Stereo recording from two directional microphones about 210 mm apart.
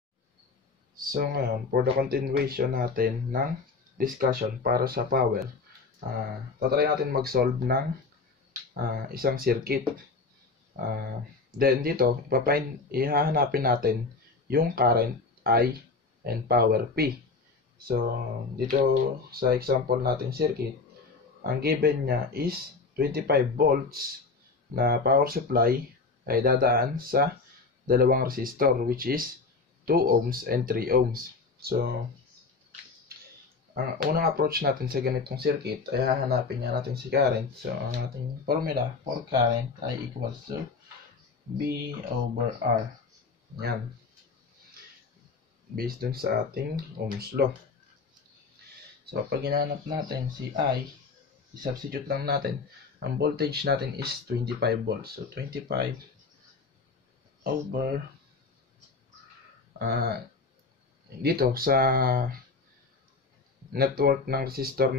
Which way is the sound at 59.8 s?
55° right (ahead or behind).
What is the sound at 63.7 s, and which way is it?
Speech, 45° right (ahead or behind).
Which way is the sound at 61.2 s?
45° right (ahead or behind).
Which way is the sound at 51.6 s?
45° right (ahead or behind).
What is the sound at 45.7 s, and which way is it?
Speech, 45° right (ahead or behind).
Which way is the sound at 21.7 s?
45° right (ahead or behind).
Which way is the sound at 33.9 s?
45° right (ahead or behind).